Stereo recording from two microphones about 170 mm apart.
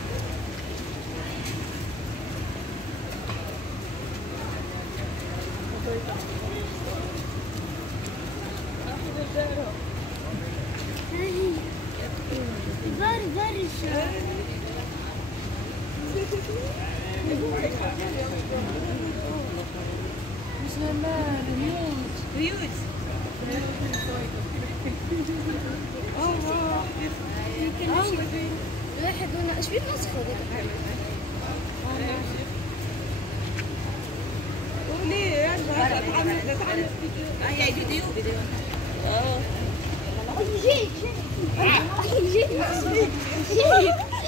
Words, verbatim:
Very, very sure. Huge. Oh wow. واحد وانا ايش بيك نسخه هذيك وليه يا جماعه تعمل تعمل هي فيديو فيديو اه جيك جيك جيك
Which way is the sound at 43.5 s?
35° left (ahead or behind).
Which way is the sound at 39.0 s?
50° left (ahead or behind).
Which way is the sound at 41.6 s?
50° left (ahead or behind).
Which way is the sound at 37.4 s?
75° left (ahead or behind).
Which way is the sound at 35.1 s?
60° left (ahead or behind).